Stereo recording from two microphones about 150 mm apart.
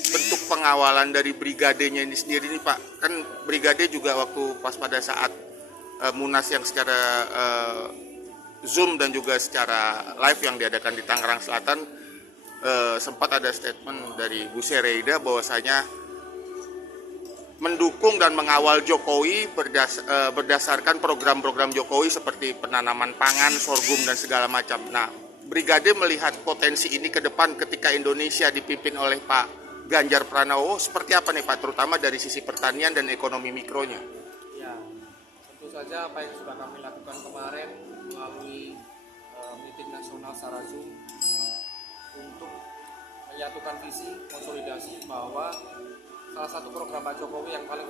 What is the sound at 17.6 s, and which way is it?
A man's voice, 15° right (ahead or behind).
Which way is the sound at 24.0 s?
15° right (ahead or behind).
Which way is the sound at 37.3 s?
10° right (ahead or behind).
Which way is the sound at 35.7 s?
15° right (ahead or behind).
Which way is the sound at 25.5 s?
15° right (ahead or behind).